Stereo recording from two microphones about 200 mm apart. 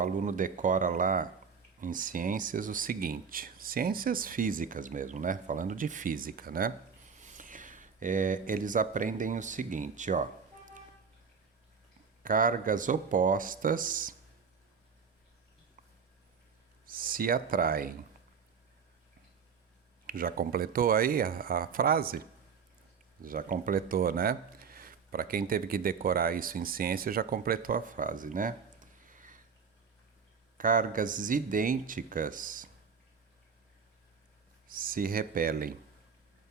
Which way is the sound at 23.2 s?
45° right (ahead or behind).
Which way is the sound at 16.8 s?
45° right (ahead or behind).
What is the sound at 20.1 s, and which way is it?
Speech, 45° right (ahead or behind).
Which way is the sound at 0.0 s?
40° right (ahead or behind).